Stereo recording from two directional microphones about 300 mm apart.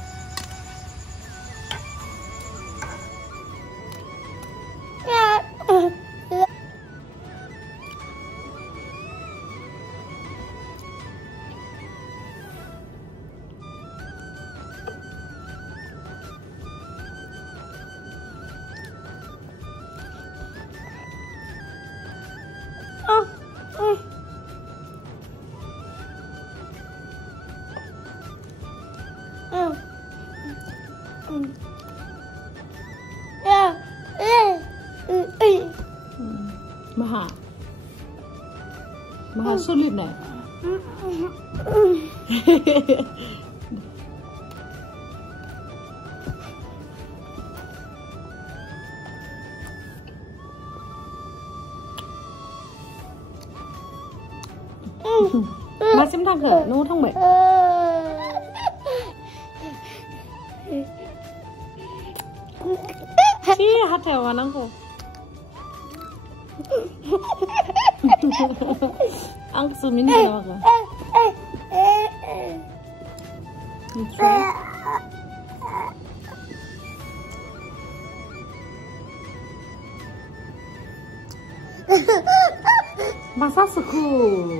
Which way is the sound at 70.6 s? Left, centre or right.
Centre.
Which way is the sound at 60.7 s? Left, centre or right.
Centre.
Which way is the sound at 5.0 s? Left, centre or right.
Centre.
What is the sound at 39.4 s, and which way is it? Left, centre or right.
Speech, centre.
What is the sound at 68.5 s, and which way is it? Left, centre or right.
A woman's voice, centre.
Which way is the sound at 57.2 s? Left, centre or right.
Centre.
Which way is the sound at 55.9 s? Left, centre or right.
Centre.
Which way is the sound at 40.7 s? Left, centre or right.
Centre.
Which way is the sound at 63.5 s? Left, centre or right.
Centre.